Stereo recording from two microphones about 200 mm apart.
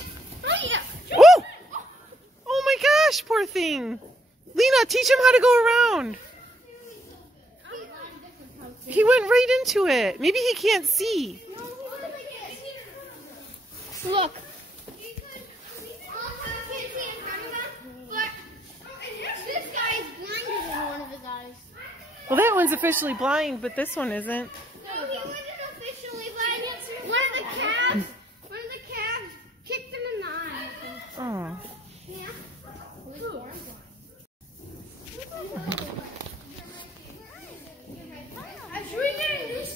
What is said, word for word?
Oh! Oh my gosh, poor thing. Lena, teach him how to go around. He went right into it. Maybe he can't see. Look. Well, that one's officially blind, but this one isn't. No, he wasn't officially blind. One of the calves, one of the calves kicked him in the eye. Oh. Yeah.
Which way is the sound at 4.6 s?
Centre (ahead or behind).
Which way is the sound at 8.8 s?
5° right (ahead or behind).